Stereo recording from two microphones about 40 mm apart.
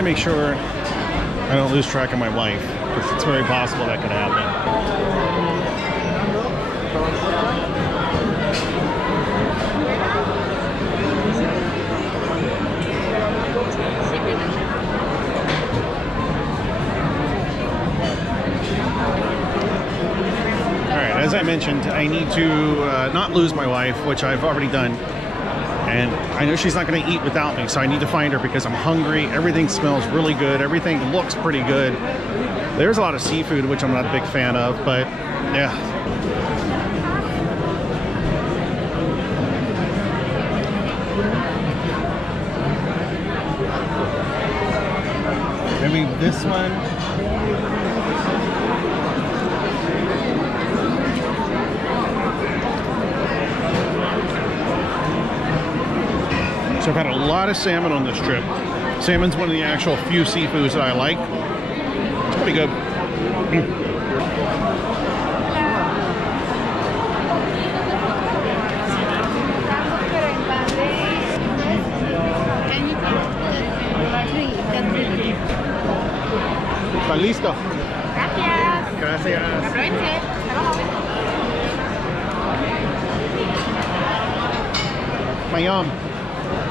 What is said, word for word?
Make sure I don't lose track of my wife, because it's very possible that could happen. Alright, as I mentioned, I need to uh, not lose my wife, which I've already done. And I know she's not going to eat without me, so I need to find her because I'm hungry. Everything smells really good. Everything looks pretty good. There's a lot of seafood, which I'm not a big fan of, but yeah. Maybe this one. So I've had a lot of salmon on this trip. Salmon's one of the actual few seafoods that I like. It's pretty good. Mm. ¿Está listo? Gracias. Gracias. Aproveche. Mayom.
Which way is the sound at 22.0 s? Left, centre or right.
Right.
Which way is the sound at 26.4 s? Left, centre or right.
Centre.